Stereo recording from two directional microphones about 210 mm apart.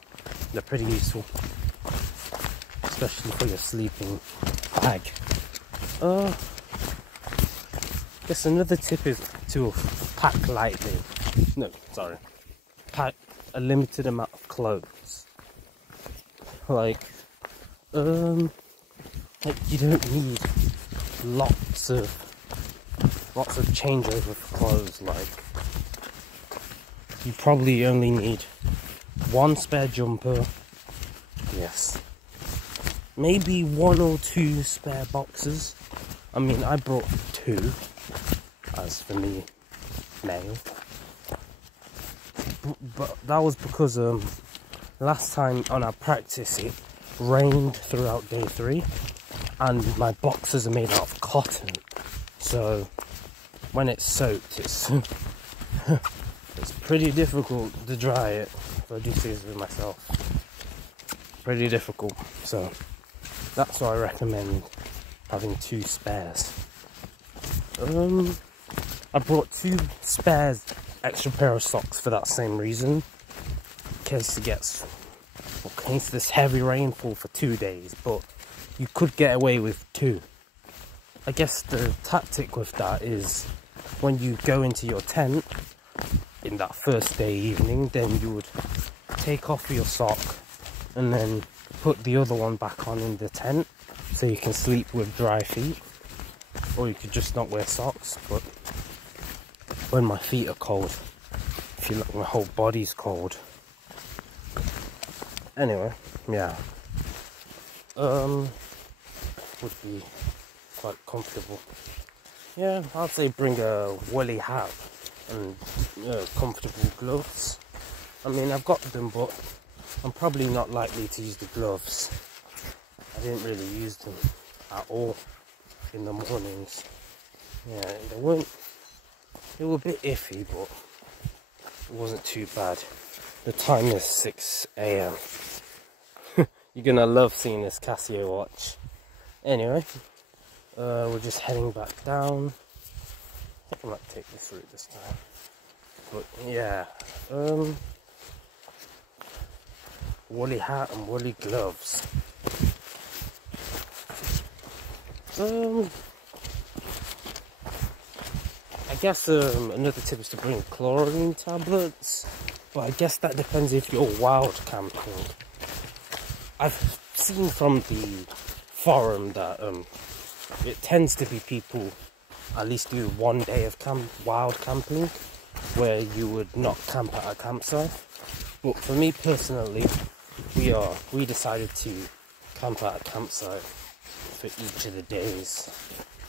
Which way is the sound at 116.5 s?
20° right (ahead or behind).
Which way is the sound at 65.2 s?
20° right (ahead or behind).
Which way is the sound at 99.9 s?
20° right (ahead or behind).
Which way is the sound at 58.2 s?
10° right (ahead or behind).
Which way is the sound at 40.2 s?
10° left (ahead or behind).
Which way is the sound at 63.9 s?
5° right (ahead or behind).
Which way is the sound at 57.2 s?
15° right (ahead or behind).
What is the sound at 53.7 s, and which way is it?
Speech, 20° right (ahead or behind).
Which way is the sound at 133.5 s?
25° right (ahead or behind).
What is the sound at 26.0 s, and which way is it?
Walk, 40° left (ahead or behind).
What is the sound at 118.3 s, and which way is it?
Speech, 20° right (ahead or behind).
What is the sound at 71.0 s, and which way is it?
Speech, 25° right (ahead or behind).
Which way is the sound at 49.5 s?
15° right (ahead or behind).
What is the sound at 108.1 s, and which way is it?
Speech, 5° right (ahead or behind).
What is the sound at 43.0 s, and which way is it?
Speech, 15° right (ahead or behind).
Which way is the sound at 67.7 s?
30° left (ahead or behind).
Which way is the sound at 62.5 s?
20° right (ahead or behind).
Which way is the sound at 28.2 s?
25° right (ahead or behind).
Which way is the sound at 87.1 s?
30° right (ahead or behind).